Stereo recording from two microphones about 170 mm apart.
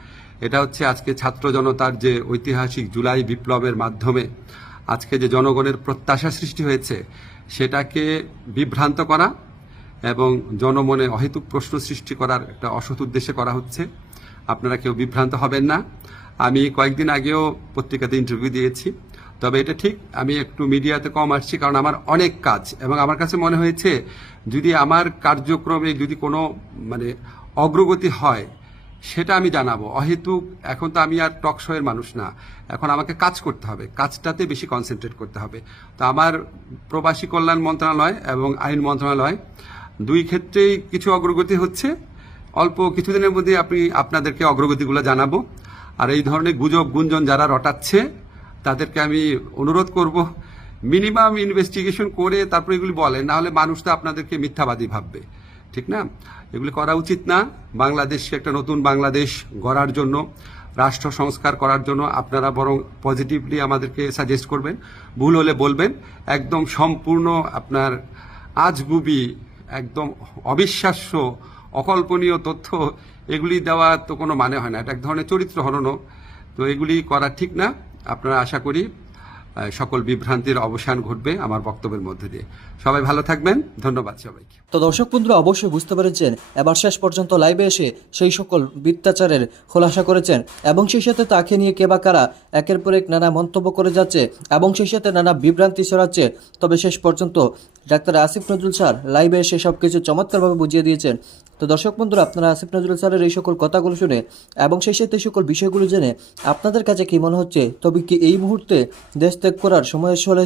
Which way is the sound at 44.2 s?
Centre (ahead or behind).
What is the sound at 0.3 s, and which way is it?
A man's voice, centre (ahead or behind).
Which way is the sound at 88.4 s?
40° right (ahead or behind).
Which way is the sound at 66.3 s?
Centre (ahead or behind).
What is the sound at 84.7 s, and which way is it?
A man's voice, 35° right (ahead or behind).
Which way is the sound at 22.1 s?
Centre (ahead or behind).